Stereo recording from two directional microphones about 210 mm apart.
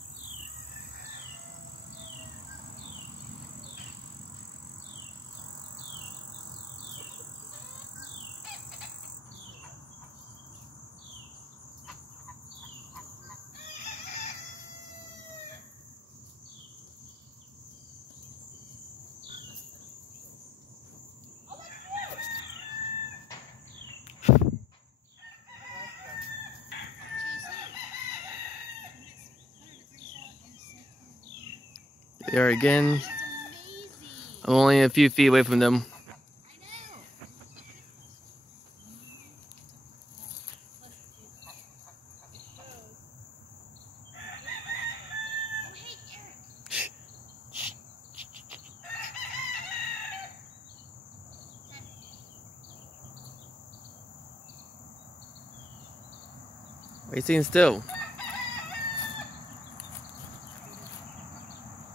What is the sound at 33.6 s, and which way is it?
Child singing, 30° right (ahead or behind).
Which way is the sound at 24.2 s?
30° left (ahead or behind).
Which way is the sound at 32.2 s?
5° left (ahead or behind).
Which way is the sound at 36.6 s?
30° right (ahead or behind).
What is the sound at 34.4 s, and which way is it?
Speech, centre (ahead or behind).